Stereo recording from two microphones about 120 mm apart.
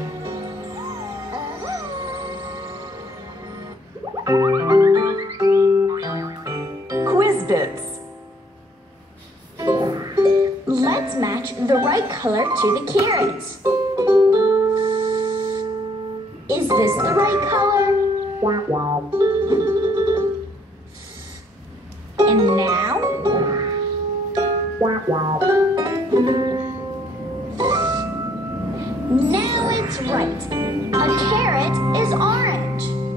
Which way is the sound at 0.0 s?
25° right (ahead or behind).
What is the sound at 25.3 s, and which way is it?
Music, 25° right (ahead or behind).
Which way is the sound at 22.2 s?
35° right (ahead or behind).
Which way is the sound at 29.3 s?
30° right (ahead or behind).